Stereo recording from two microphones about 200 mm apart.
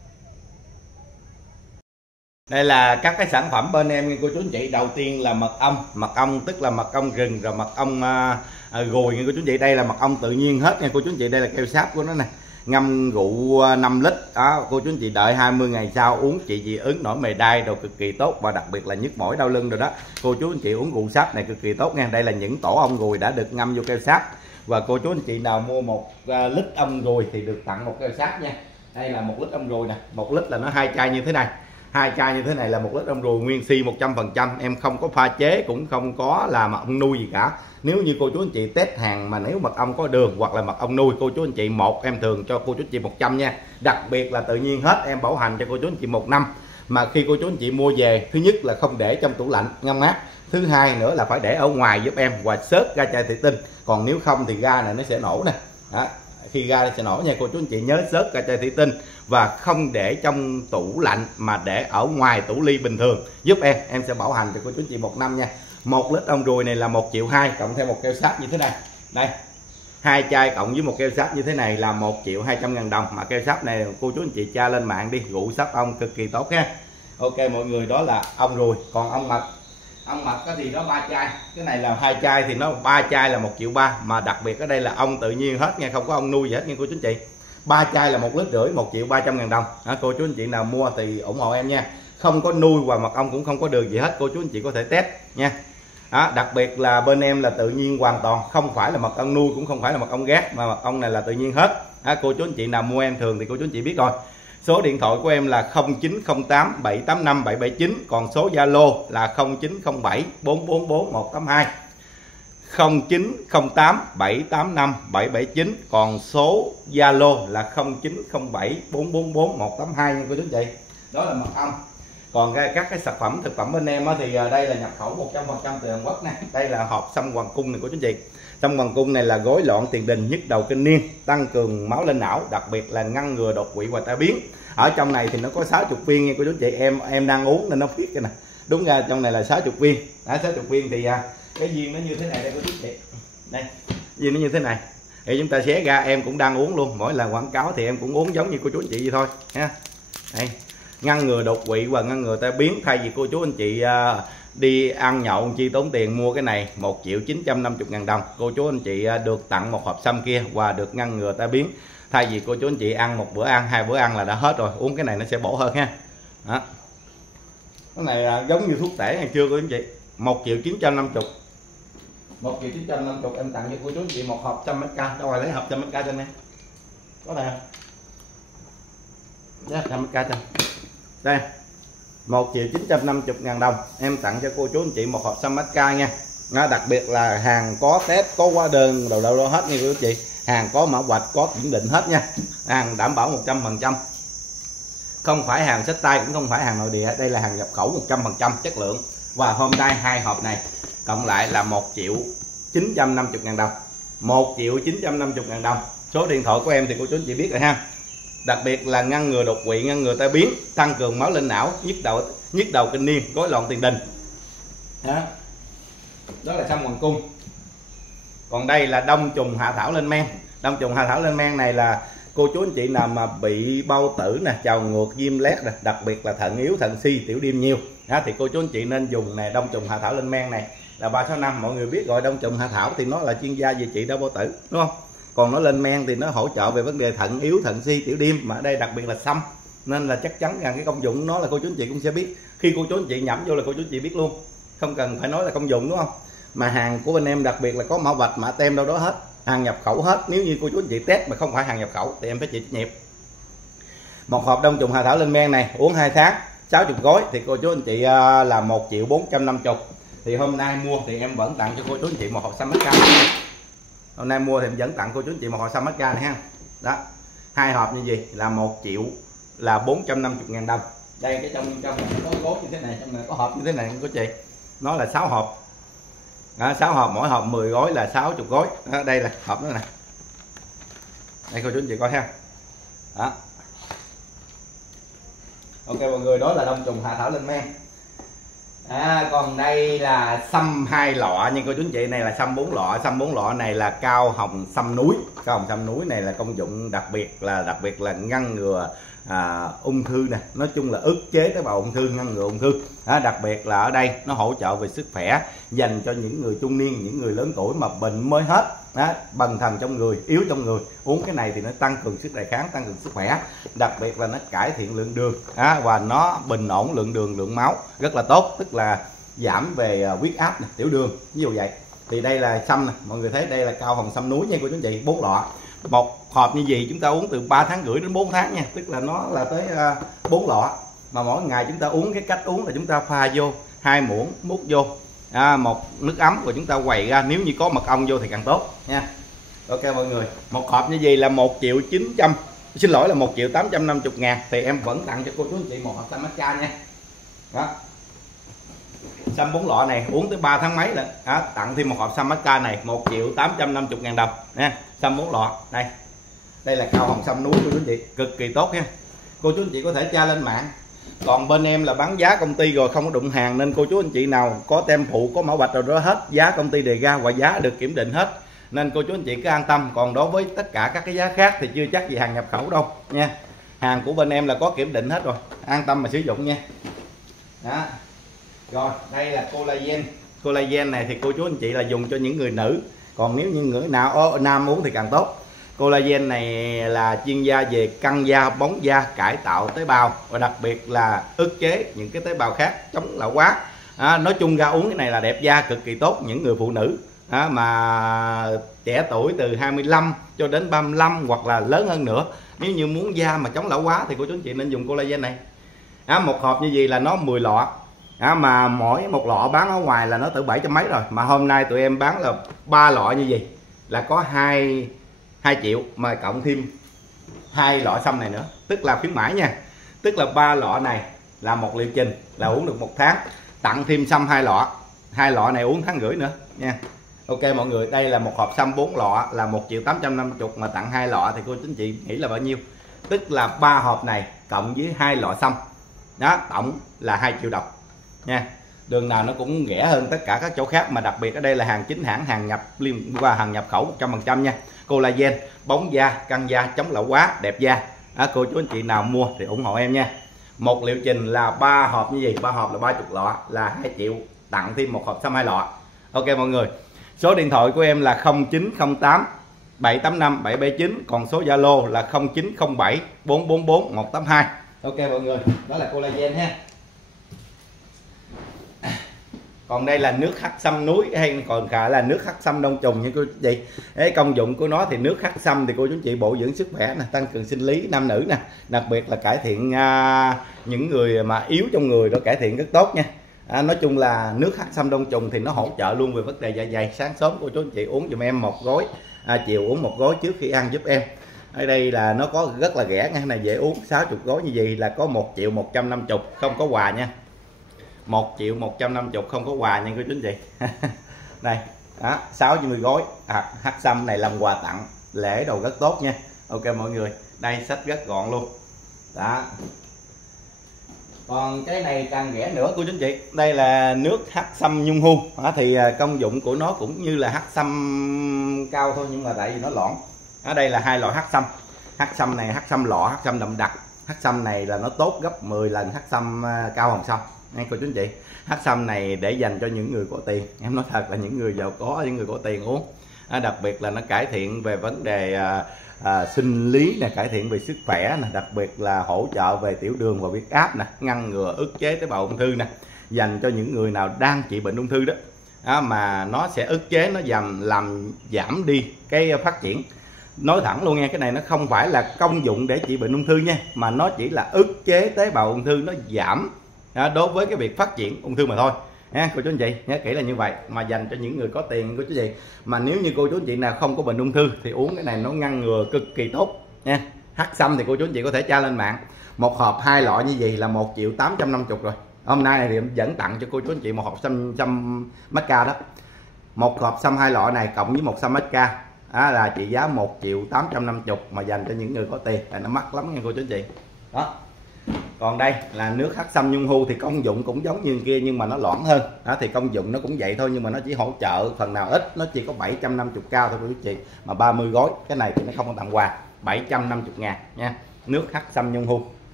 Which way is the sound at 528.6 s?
Centre (ahead or behind).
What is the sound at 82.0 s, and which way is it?
A man's voice, 25° left (ahead or behind).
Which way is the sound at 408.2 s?
10° right (ahead or behind).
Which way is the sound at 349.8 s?
10° left (ahead or behind).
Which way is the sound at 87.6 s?
20° left (ahead or behind).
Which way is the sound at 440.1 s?
Centre (ahead or behind).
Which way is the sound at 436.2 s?
5° right (ahead or behind).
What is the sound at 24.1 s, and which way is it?
Speech, 10° right (ahead or behind).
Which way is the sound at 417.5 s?
20° left (ahead or behind).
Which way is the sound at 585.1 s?
10° left (ahead or behind).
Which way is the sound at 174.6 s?
5° left (ahead or behind).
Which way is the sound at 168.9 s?
5° left (ahead or behind).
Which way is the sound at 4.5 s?
40° left (ahead or behind).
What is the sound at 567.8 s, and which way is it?
A man's voice, centre (ahead or behind).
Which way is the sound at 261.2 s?
35° left (ahead or behind).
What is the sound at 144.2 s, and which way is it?
Speech, 5° left (ahead or behind).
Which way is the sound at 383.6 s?
20° right (ahead or behind).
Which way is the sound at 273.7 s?
Centre (ahead or behind).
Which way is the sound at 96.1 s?
5° left (ahead or behind).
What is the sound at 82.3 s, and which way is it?
Speech, 10° left (ahead or behind).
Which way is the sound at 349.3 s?
25° left (ahead or behind).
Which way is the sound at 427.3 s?
20° left (ahead or behind).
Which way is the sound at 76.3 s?
5° left (ahead or behind).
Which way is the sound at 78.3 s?
20° left (ahead or behind).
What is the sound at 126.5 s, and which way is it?
Speech, 15° left (ahead or behind).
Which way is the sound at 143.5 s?
35° left (ahead or behind).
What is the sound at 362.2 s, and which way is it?
A man's voice, centre (ahead or behind).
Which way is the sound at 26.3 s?
35° left (ahead or behind).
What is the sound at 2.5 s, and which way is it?
Speech, centre (ahead or behind).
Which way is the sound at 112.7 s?
Centre (ahead or behind).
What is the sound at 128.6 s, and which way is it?
Speech, 15° right (ahead or behind).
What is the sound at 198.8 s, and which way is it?
Cricket, 10° left (ahead or behind).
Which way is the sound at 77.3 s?
35° left (ahead or behind).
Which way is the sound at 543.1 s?
15° right (ahead or behind).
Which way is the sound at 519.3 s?
15° left (ahead or behind).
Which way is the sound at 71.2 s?
15° right (ahead or behind).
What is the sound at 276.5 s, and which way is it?
Speech, 10° right (ahead or behind).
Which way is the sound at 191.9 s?
15° right (ahead or behind).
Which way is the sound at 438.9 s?
25° left (ahead or behind).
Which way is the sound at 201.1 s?
Centre (ahead or behind).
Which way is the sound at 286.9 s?
15° left (ahead or behind).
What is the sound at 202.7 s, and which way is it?
Speech, 15° right (ahead or behind).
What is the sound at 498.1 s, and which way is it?
Speech, centre (ahead or behind).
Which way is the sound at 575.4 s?
15° right (ahead or behind).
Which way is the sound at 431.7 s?
5° right (ahead or behind).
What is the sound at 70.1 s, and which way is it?
A man's voice, 5° left (ahead or behind).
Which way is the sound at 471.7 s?
10° right (ahead or behind).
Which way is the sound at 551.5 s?
10° right (ahead or behind).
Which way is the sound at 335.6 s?
Centre (ahead or behind).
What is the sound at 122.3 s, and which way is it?
Speech, 20° left (ahead or behind).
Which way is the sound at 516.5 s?
Centre (ahead or behind).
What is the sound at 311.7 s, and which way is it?
Speech, 10° left (ahead or behind).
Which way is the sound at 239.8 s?
10° right (ahead or behind).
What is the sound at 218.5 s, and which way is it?
A man's voice, 5° left (ahead or behind).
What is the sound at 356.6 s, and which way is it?
Speech, 15° left (ahead or behind).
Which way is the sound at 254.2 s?
15° right (ahead or behind).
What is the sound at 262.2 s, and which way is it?
Speech, 10° left (ahead or behind).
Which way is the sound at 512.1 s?
15° left (ahead or behind).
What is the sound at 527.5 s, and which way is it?
Speech, 15° right (ahead or behind).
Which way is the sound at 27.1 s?
20° left (ahead or behind).